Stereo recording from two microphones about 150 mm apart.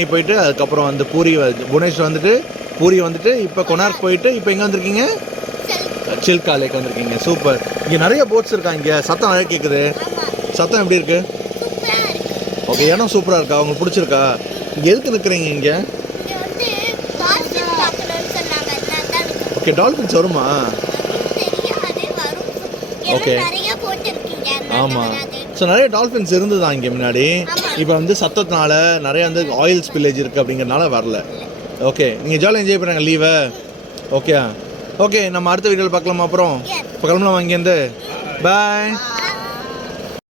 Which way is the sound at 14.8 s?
55° right (ahead or behind).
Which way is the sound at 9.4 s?
40° right (ahead or behind).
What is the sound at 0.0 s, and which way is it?
Speech, 40° right (ahead or behind).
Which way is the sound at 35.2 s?
50° right (ahead or behind).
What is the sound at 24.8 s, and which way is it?
A man's voice, 55° right (ahead or behind).